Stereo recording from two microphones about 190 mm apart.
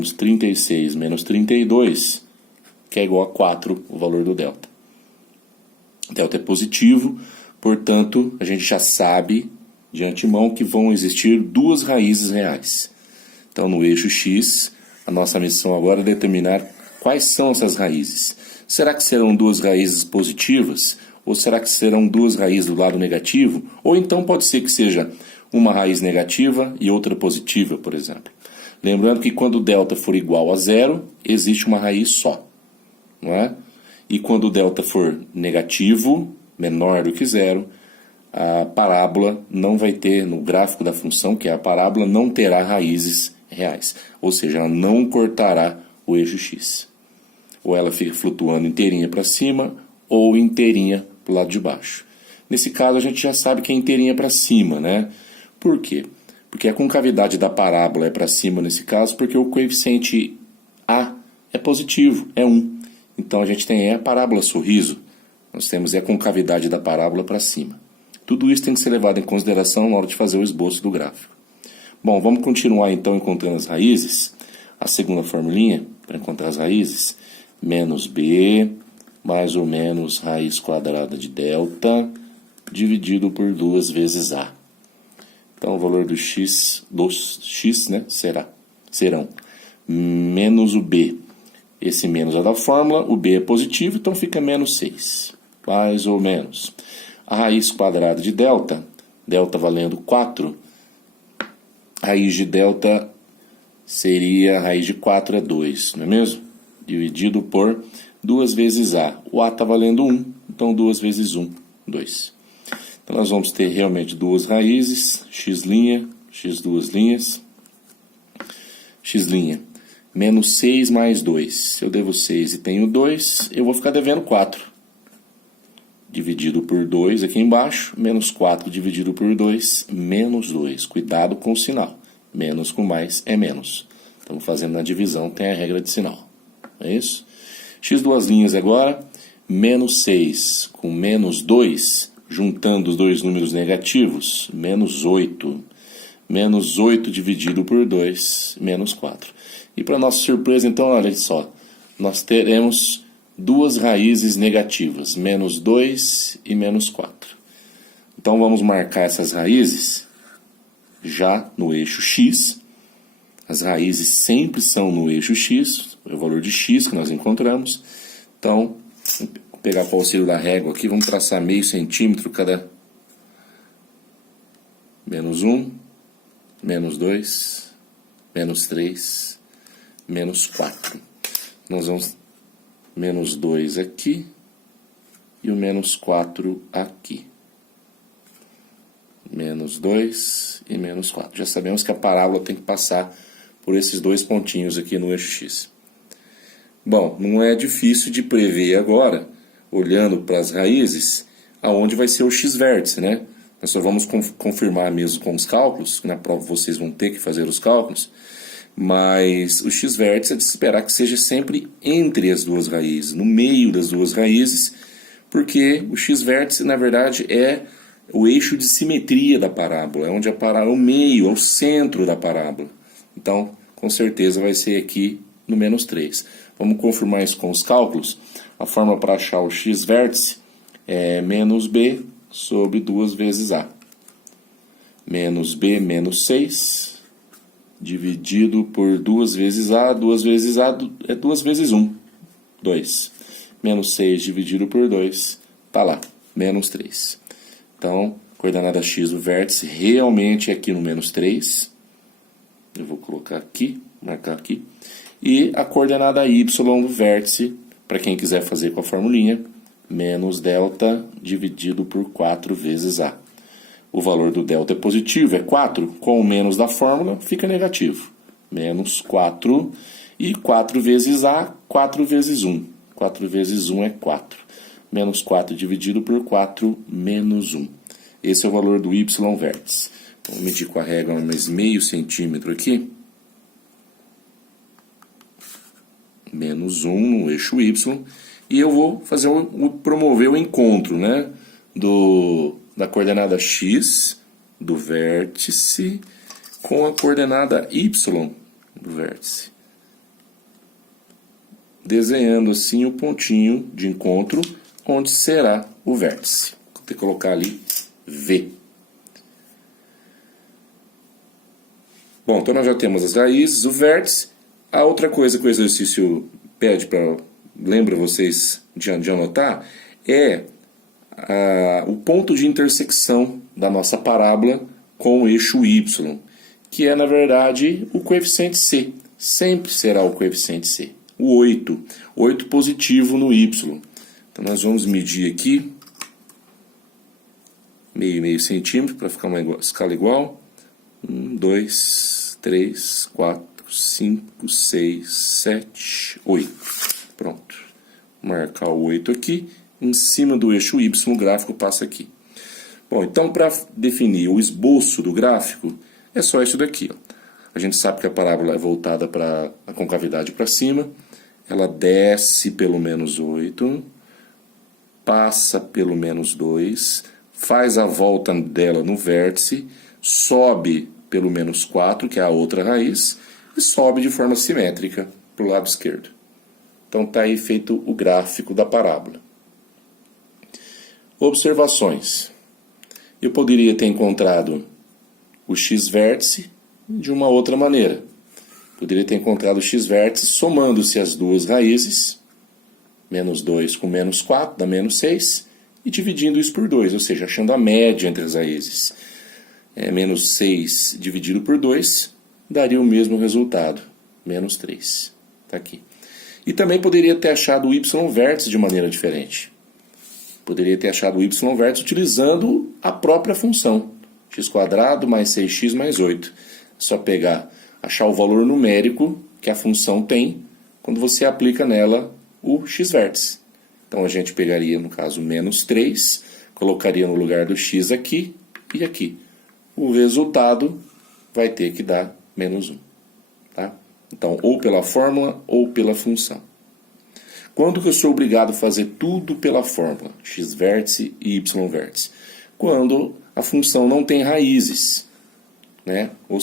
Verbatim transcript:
trinta e seis menos trinta e dois, que é igual a quatro, o valor do delta. Delta é positivo, portanto, a gente já sabe de antemão que vão existir duas raízes reais. Então, no eixo X, a nossa missão agora é determinar quais são essas raízes. Será que serão duas raízes positivas? Ou será que serão duas raízes do lado negativo? Ou então pode ser que seja uma raiz negativa e outra positiva, por exemplo. Lembrando que quando delta for igual a zero, existe uma raiz só, não é? E quando delta for negativo, menor do que zero, a parábola não vai ter, no gráfico da função, que é a parábola, não terá raízes reais. Ou seja, ela não cortará o eixo X. Ou ela fica flutuando inteirinha para cima, ou inteirinha para o lado de baixo. Nesse caso, a gente já sabe que é inteirinha para cima, né? Por quê? Porque a concavidade da parábola é para cima nesse caso, porque o coeficiente A é positivo, é um. Então, a gente tem a parábola sorriso. Nós temos a concavidade da parábola para cima. Tudo isso tem que ser levado em consideração na hora de fazer o esboço do gráfico. Bom, vamos continuar então encontrando as raízes. A segunda formulinha para encontrar as raízes. Menos B mais ou menos raiz quadrada de delta dividido por duas vezes A. Então, o valor do x, dos x, né, será, serão menos o B. Esse menos é da fórmula, o B é positivo, então fica menos seis. Mais ou menos. A raiz quadrada de delta, delta valendo quatro, raiz de delta seria, a raiz de quatro é dois, não é mesmo? Dividido por duas vezes A. O A está valendo um, então duas vezes um, dois. Então, nós vamos ter realmente duas raízes, x', x duas linhas, x', menos seis mais dois. Se eu devo seis e tenho dois, eu vou ficar devendo quatro. Dividido por dois aqui embaixo, menos quatro dividido por dois, menos dois. Cuidado com o sinal. Menos com mais é menos. Estamos fazendo na divisão, tem a regra de sinal. É isso? x duas linhas agora, menos seis com menos dois, juntando os dois números negativos, menos oito. Menos oito dividido por dois, menos quatro. E para nossa surpresa, então, olha só, nós teremos duas raízes negativas, menos dois e menos quatro. Então, vamos marcar essas raízes já no eixo X. As raízes sempre são no eixo X, é o valor de X que nós encontramos. Então, vou pegar o auxílio da régua aqui, vamos traçar meio centímetro cada... Menos um, menos dois, menos três, menos quatro. Nós vamos... Menos dois aqui e o menos quatro aqui. Menos dois e menos quatro. Já sabemos que a parábola tem que passar por esses dois pontinhos aqui no eixo X. Bom, não é difícil de prever agora, olhando para as raízes, aonde vai ser o x-vértice, né? Nós só vamos confirmar mesmo com os cálculos, que na prova vocês vão ter que fazer os cálculos, mas o x-vértice é de esperar que seja sempre entre as duas raízes, no meio das duas raízes, porque o x-vértice, na verdade, é o eixo de simetria da parábola, é onde a parábola é o meio, é o centro da parábola. Então, com certeza vai ser aqui no menos três. Vamos confirmar isso com os cálculos. A fórmula para achar o x-vértice é menos B sobre duas vezes A. Menos B menos seis dividido por duas vezes A, duas vezes A é duas vezes um, dois. Menos seis dividido por dois, tá lá, menos três. Então, coordenada x do vértice realmente é aqui no menos três. Eu vou colocar aqui, marcar aqui. E a coordenada y do vértice, para quem quiser fazer com a formulinha, menos delta dividido por quatro vezes A. O valor do delta é positivo, é quatro, com o menos da fórmula fica negativo. Menos quatro, e quatro vezes A, quatro vezes um. quatro vezes um é quatro. Menos quatro dividido por quatro, menos um. Esse é o valor do y vértice. Vou medir com a régua mais meio centímetro aqui. Menos um no eixo y. E eu vou fazer um, promover o encontro, né, do, da coordenada x do vértice com a coordenada y do vértice. Desenhando assim o pontinho de encontro onde será o vértice. Vou ter que colocar ali V. Bom, então nós já temos as raízes, o vértice. A outra coisa que o exercício pede para, lembra vocês de, de anotar, é a, o ponto de intersecção da nossa parábola com o eixo y, que é, na verdade, o coeficiente c. Sempre será o coeficiente c. O oito. oito positivo no y. Então nós vamos medir aqui meio, meio centímetro, para ficar uma escala igual. um, dois, três, quatro, cinco, seis, sete, oito. Pronto. Marcar o oito aqui. Em cima do eixo y, o gráfico passa aqui. Bom, então para definir o esboço do gráfico, é só isso daqui. Ó. A gente sabe que a parábola é voltada para a concavidade para cima. Ela desce pelo menos oito, passa pelo menos dois, faz a volta dela no vértice, sobe pelo menos quatro, que é a outra raiz, e sobe de forma simétrica para o lado esquerdo. Então está aí feito o gráfico da parábola. Observações. Eu poderia ter encontrado o x-vértice de uma outra maneira. Poderia ter encontrado o x-vértice somando-se as duas raízes, menos dois com menos quatro, dá menos seis, e dividindo isso por dois, ou seja, achando a média entre as raízes. É, menos seis dividido por dois daria o mesmo resultado, menos três. Está aqui. E também poderia ter achado o y-vértice de maneira diferente. Poderia ter achado o y-vértice utilizando a própria função. X quadrado mais seis x mais oito. É só pegar, achar o valor numérico que a função tem quando você aplica nela o x-vértice. Então a gente pegaria, no caso, menos três, colocaria no lugar do x aqui e aqui. O resultado vai ter que dar menos um. Tá? Então, ou pela fórmula ou pela função. Quando que eu sou obrigado a fazer tudo pela fórmula? X-vértice e y-vértice. Quando a função não tem raízes, né? Ou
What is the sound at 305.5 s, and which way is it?
Speech, 55° left (ahead or behind).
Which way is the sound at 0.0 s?
40° left (ahead or behind).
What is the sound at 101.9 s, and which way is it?
Speech, 45° left (ahead or behind).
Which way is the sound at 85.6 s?
40° left (ahead or behind).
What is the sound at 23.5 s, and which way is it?
Speech, 45° left (ahead or behind).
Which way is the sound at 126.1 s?
40° left (ahead or behind).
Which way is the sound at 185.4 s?
45° left (ahead or behind).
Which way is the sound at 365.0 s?
60° left (ahead or behind).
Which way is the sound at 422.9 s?
45° left (ahead or behind).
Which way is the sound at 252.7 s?
40° left (ahead or behind).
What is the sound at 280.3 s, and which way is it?
Speech, 55° left (ahead or behind).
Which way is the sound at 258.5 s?
45° left (ahead or behind).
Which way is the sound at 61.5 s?
40° left (ahead or behind).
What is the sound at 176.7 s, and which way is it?
Speech, 55° left (ahead or behind).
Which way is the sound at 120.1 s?
45° left (ahead or behind).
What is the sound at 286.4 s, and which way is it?
Speech, 55° left (ahead or behind).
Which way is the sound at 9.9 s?
35° left (ahead or behind).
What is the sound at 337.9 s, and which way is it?
Speech, 60° left (ahead or behind).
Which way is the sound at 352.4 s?
60° left (ahead or behind).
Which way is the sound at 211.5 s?
55° left (ahead or behind).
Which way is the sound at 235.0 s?
40° left (ahead or behind).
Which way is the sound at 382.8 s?
45° left (ahead or behind).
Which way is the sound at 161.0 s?
40° left (ahead or behind).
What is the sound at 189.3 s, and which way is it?
Speech, 50° left (ahead or behind).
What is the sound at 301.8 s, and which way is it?
Speech, 55° left (ahead or behind).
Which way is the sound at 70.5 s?
45° left (ahead or behind).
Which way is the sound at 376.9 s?
55° left (ahead or behind).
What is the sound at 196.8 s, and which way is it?
Speech, 55° left (ahead or behind).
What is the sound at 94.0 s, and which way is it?
Speech, 35° left (ahead or behind).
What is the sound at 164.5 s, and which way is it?
Speech, 40° left (ahead or behind).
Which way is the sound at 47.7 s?
45° left (ahead or behind).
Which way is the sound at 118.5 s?
40° left (ahead or behind).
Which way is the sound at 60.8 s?
45° left (ahead or behind).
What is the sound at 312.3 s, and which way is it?
Speech, 55° left (ahead or behind).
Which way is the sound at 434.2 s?
50° left (ahead or behind).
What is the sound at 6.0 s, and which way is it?
Speech, 40° left (ahead or behind).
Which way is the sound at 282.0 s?
60° left (ahead or behind).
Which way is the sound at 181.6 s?
55° left (ahead or behind).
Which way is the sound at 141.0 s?
40° left (ahead or behind).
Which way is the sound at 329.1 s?
45° left (ahead or behind).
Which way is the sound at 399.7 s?
50° left (ahead or behind).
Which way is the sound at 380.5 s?
45° left (ahead or behind).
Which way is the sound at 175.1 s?
55° left (ahead or behind).